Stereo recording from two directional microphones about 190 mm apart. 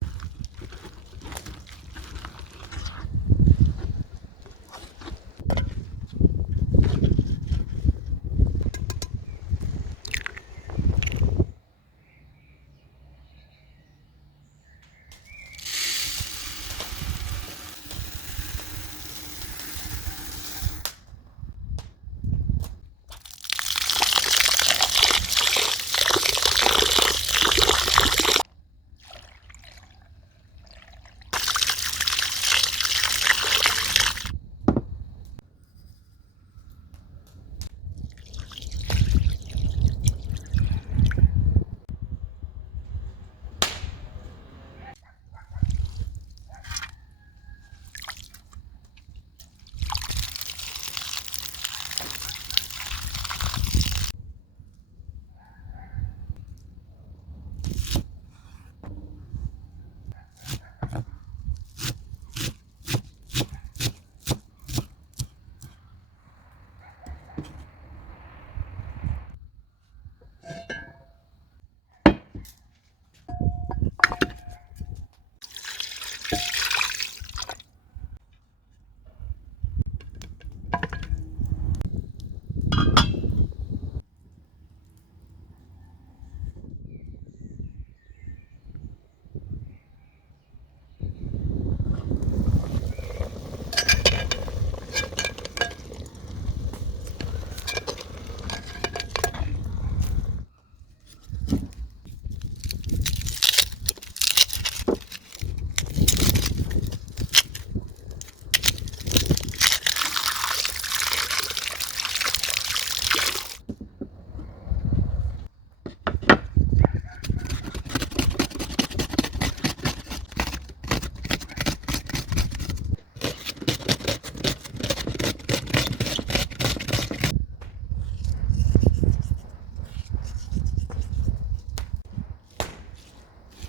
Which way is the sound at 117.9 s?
5° right (ahead or behind).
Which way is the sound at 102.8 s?
Centre (ahead or behind).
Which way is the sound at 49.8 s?
5° left (ahead or behind).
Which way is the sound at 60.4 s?
5° left (ahead or behind).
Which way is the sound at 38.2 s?
5° left (ahead or behind).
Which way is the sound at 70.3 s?
Centre (ahead or behind).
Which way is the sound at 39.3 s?
Centre (ahead or behind).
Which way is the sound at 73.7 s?
Centre (ahead or behind).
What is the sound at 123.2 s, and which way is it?
Patter, centre (ahead or behind).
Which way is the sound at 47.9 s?
10° left (ahead or behind).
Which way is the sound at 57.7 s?
5° left (ahead or behind).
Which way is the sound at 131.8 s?
35° right (ahead or behind).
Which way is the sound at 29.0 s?
10° left (ahead or behind).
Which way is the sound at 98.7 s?
5° left (ahead or behind).